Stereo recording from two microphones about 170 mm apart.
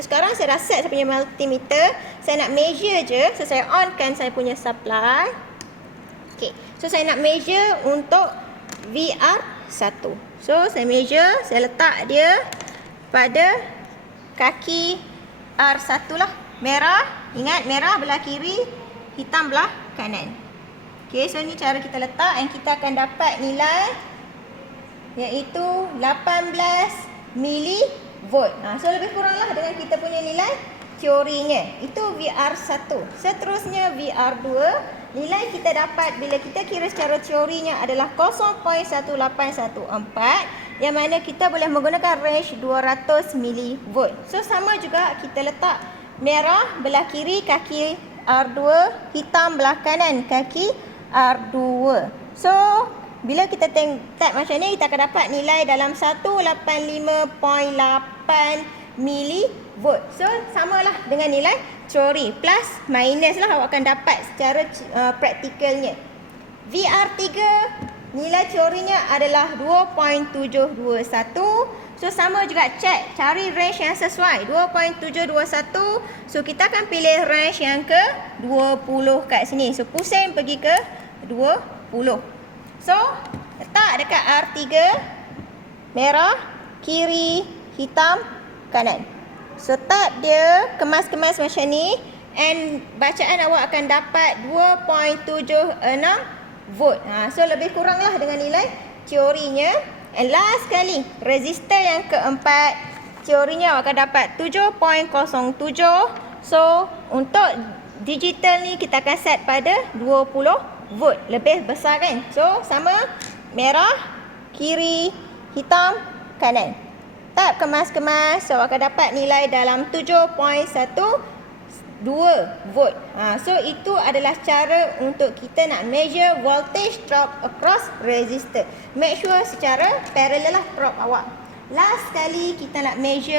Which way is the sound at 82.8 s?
60° right (ahead or behind).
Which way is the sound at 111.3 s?
40° right (ahead or behind).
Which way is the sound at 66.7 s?
40° right (ahead or behind).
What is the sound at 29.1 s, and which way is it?
A woman's voice, 55° right (ahead or behind).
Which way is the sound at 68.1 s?
45° right (ahead or behind).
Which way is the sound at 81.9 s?
50° right (ahead or behind).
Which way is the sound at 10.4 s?
55° right (ahead or behind).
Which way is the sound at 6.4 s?
55° right (ahead or behind).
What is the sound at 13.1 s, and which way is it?
A woman's voice, 70° right (ahead or behind).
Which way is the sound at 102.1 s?
30° right (ahead or behind).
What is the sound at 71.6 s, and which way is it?
A woman's voice, 40° right (ahead or behind).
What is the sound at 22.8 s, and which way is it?
A woman's voice, 40° right (ahead or behind).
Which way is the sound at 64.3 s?
45° right (ahead or behind).